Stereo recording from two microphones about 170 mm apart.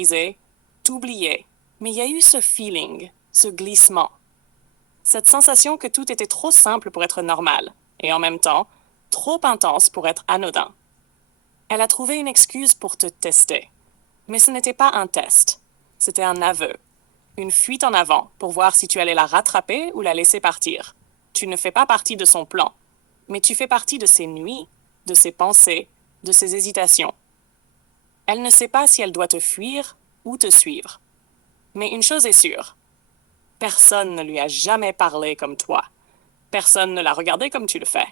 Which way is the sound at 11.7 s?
55° right (ahead or behind).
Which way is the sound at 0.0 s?
55° right (ahead or behind).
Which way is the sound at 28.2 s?
55° right (ahead or behind).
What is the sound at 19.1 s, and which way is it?
Speech, 55° right (ahead or behind).